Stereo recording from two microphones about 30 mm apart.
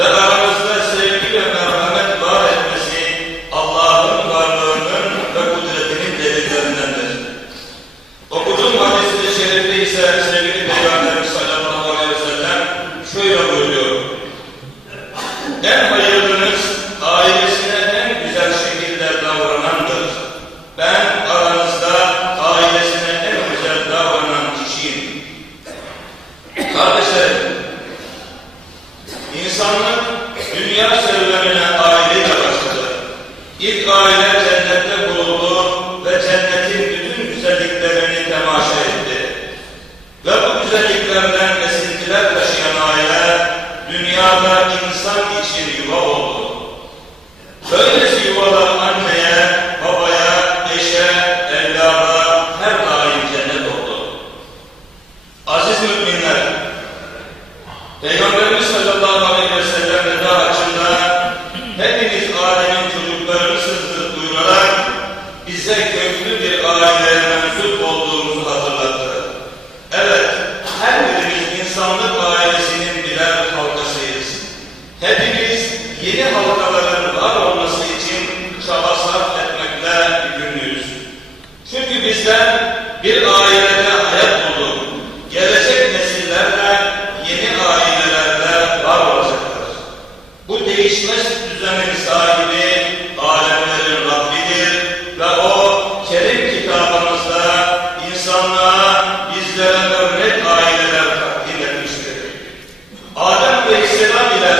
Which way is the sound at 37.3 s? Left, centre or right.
Centre.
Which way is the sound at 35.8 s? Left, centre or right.
Centre.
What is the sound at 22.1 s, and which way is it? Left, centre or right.
Chant, centre.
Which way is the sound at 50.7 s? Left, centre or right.
Centre.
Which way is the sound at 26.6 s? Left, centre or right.
Centre.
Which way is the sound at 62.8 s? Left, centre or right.
Centre.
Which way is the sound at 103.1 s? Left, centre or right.
Centre.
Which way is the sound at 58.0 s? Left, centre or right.
Centre.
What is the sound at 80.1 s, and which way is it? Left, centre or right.
Mantra, centre.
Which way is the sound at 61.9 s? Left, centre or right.
Centre.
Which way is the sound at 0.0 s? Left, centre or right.
Centre.